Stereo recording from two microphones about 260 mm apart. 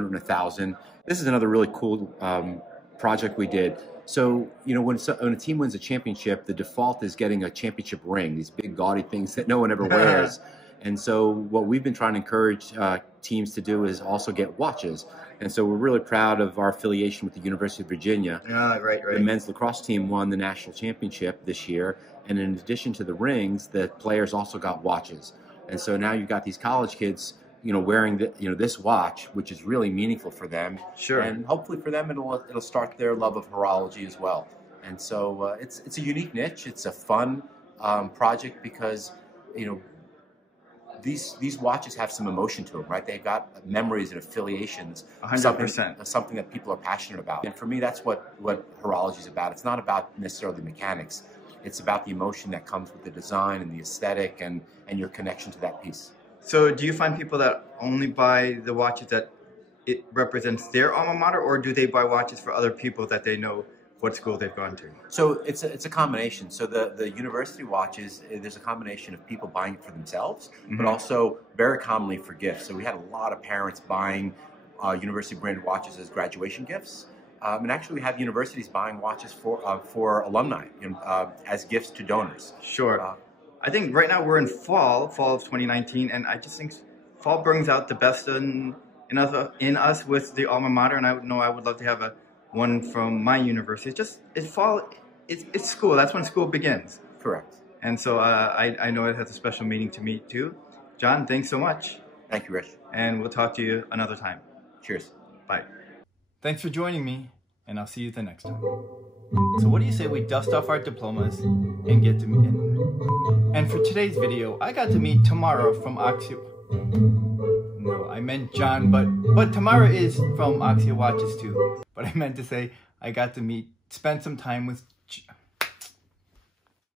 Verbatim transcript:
and a thousand. This is another really cool um, project we did. So, you know, when, when a team wins a championship, the default is getting a championship ring, these big gaudy things that no one ever wears. And so what we've been trying to encourage uh, teams to do is also get watches. And so we're really proud of our affiliation with the University of Virginia. Ah, right, right. The men's lacrosse team won the national championship this year. And in addition to the rings, the players also got watches. And so now you've got these college kids, you know, wearing the, you know, this watch, which is really meaningful for them. Sure. And hopefully for them, it'll it'll start their love of horology as well. And so uh, it's it's a unique niche. It's a fun um, project because, you know, these these watches have some emotion to them, right? They've got memories and affiliations. one hundred percent. Something, something that people are passionate about. And for me, that's what what horology is about. It's not about necessarily the mechanics. It's about the emotion that comes with the design and the aesthetic and and your connection to that piece. So do you find people that only buy the watches that it represents their alma mater, or do they buy watches for other people that they know what school they've gone to? So it's a, it's a combination. So the, the university watches, there's a combination of people buying it for themselves, mm-hmm. but also very commonly for gifts. So we had a lot of parents buying uh, university branded watches as graduation gifts. Um, and actually we have universities buying watches for, uh, for alumni you know, uh, as gifts to donors. Sure. Uh, I think right now we're in fall, fall of twenty nineteen, and I just think fall brings out the best in in us, in us with the alma mater. And I know I would love to have a one from my university. It's just it's fall, it's it's school. That's when school begins. Correct. And so uh, I I know it has a special meaning to me too. John, thanks so much. Thank you, Rich. And we'll talk to you another time. Cheers. Bye. Thanks for joining me, and I'll see you the next time. So what do you say we dust off our diplomas and get to meet in? And for today's video, I got to meet Tamara from Oxia. No, I meant John, but but Tamara is from Oxia Watches too. But I meant to say I got to meet, spend some time with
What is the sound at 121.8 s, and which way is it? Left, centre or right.
Speech, centre.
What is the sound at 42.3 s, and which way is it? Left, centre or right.
Speech, centre.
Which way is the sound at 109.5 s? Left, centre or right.
Centre.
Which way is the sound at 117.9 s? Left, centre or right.
Centre.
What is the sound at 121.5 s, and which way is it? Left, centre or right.
Speech, centre.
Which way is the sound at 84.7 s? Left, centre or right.
Centre.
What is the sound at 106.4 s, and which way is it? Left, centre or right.
Speech, centre.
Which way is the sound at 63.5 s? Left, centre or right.
Centre.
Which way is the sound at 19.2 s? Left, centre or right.
Centre.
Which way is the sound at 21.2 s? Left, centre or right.
Centre.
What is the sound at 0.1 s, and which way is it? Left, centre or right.
Speech, centre.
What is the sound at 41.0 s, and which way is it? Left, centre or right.
Speech, centre.